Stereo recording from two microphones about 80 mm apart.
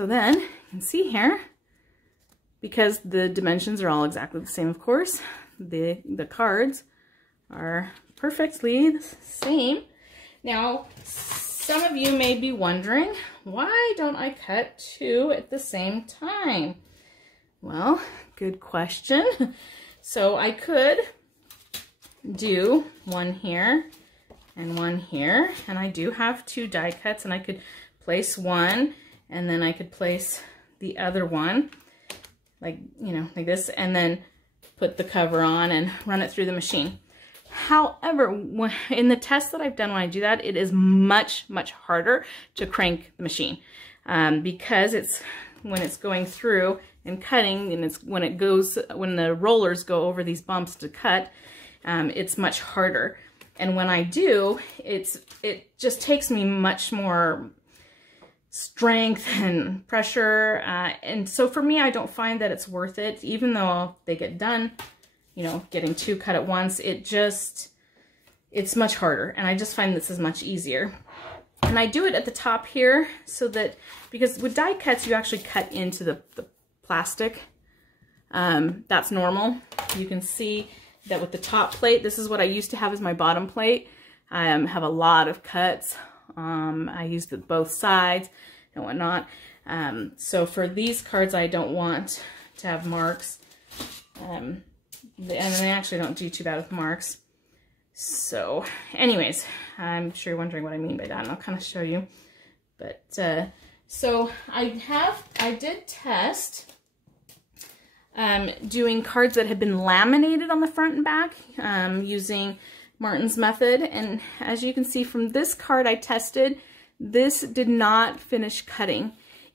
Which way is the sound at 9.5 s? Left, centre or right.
Left.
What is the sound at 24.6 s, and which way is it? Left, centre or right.
Speech, left.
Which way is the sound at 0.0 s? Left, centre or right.
Left.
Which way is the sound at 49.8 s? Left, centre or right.
Centre.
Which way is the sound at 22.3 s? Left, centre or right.
Left.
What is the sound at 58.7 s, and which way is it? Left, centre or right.
Speech, left.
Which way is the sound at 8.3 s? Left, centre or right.
Left.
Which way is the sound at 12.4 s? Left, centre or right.
Left.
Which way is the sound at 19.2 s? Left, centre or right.
Left.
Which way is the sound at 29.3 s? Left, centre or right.
Left.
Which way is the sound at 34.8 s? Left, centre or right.
Left.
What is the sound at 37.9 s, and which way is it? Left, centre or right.
Speech, left.